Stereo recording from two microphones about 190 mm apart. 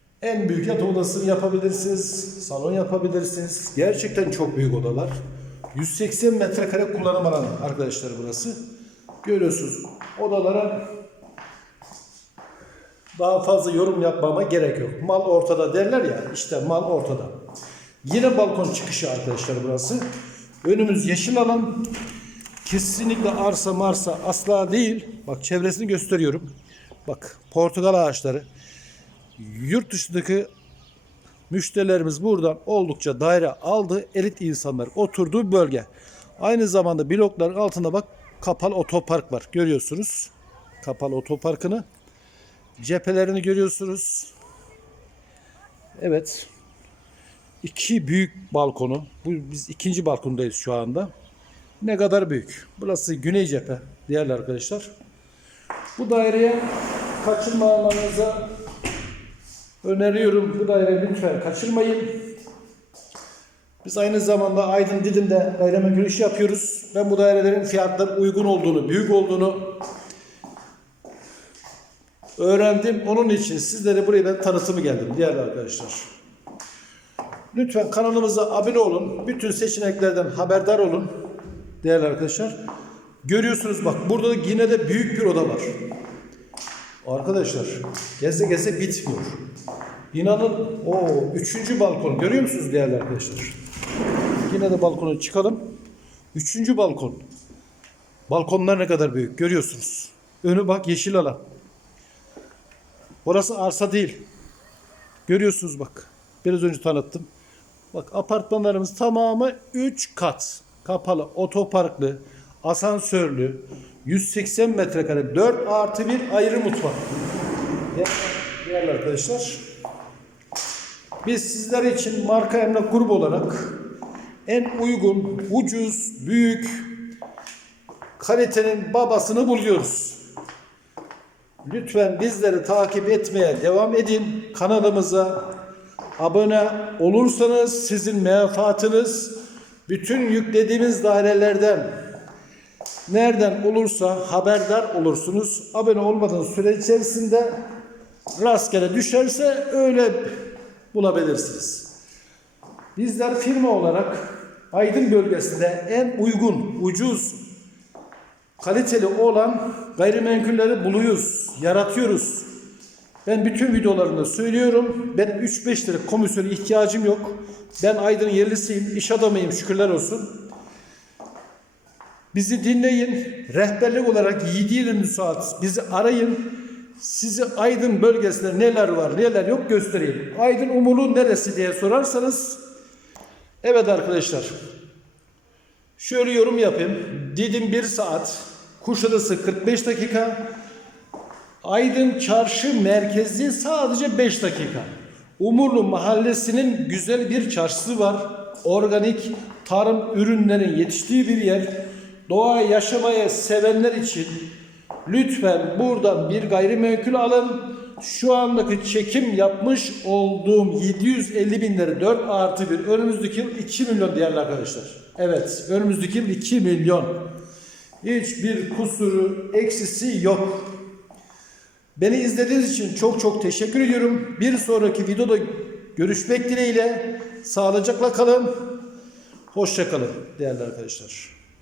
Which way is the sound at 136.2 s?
5° right (ahead or behind).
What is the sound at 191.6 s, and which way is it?
A man's voice, 5° left (ahead or behind).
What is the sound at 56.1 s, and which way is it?
A man's voice, 10° left (ahead or behind).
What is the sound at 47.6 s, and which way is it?
A man's voice, centre (ahead or behind).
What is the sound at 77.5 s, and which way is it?
A man's voice, centre (ahead or behind).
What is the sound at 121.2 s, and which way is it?
A man's voice, centre (ahead or behind).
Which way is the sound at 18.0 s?
Centre (ahead or behind).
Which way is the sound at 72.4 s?
Centre (ahead or behind).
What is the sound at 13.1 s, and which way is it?
A man's voice, 10° left (ahead or behind).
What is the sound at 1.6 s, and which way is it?
A man's voice, 15° left (ahead or behind).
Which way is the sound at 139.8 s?
Centre (ahead or behind).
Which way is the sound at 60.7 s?
15° left (ahead or behind).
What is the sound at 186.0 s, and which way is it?
A man's voice, 5° left (ahead or behind).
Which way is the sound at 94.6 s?
5° right (ahead or behind).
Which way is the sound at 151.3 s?
15° left (ahead or behind).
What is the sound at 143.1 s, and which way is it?
A man's voice, centre (ahead or behind).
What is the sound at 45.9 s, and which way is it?
Speech, 10° left (ahead or behind).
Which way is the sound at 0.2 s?
Centre (ahead or behind).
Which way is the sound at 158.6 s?
5° left (ahead or behind).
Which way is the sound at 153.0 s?
10° left (ahead or behind).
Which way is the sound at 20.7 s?
Centre (ahead or behind).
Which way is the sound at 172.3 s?
5° left (ahead or behind).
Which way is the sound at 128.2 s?
Centre (ahead or behind).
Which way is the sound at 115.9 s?
Centre (ahead or behind).